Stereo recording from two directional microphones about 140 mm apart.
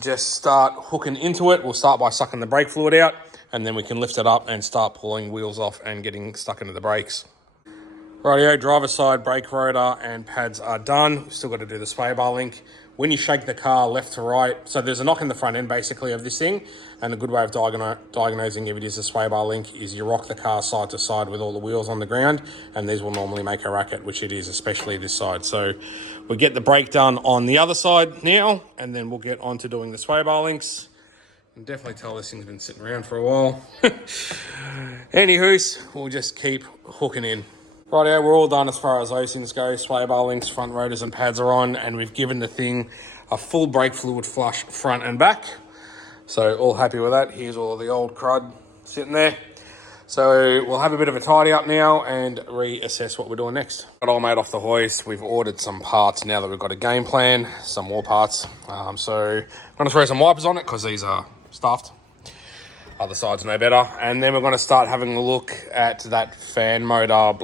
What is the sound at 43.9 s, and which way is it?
Speech, 15° left (ahead or behind).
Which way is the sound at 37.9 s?
50° right (ahead or behind).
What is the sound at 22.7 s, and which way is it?
Speech, 40° right (ahead or behind).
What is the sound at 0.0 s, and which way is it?
Speech, 20° right (ahead or behind).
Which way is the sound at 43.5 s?
Centre (ahead or behind).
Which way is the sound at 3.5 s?
35° right (ahead or behind).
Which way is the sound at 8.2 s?
40° right (ahead or behind).